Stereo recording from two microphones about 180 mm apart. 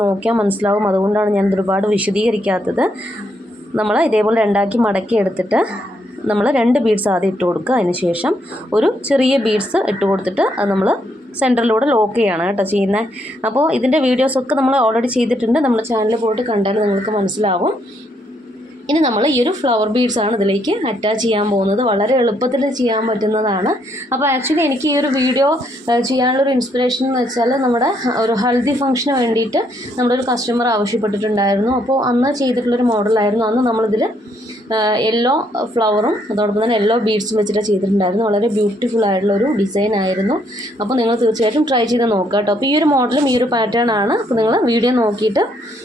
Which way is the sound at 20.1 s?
35° right (ahead or behind).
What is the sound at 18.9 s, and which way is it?
A woman's voice, 40° right (ahead or behind).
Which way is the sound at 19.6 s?
25° right (ahead or behind).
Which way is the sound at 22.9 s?
25° right (ahead or behind).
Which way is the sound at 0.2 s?
10° right (ahead or behind).